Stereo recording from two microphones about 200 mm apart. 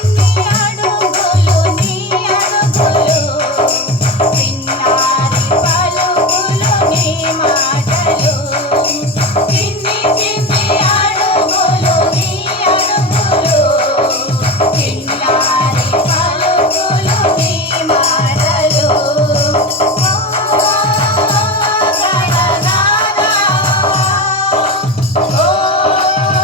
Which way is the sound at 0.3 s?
25° left (ahead or behind).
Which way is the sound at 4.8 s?
25° left (ahead or behind).